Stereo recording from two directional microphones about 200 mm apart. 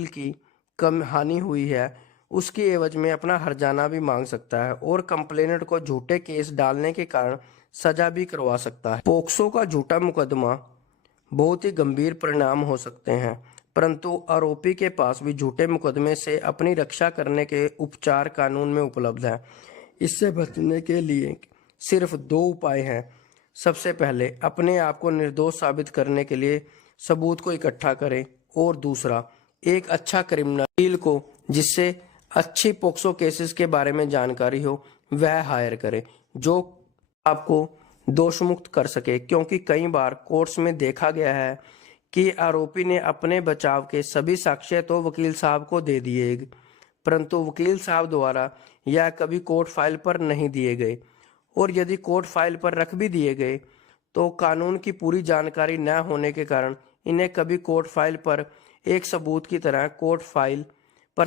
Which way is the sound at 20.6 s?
40° left (ahead or behind).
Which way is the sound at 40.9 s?
35° left (ahead or behind).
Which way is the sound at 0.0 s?
40° left (ahead or behind).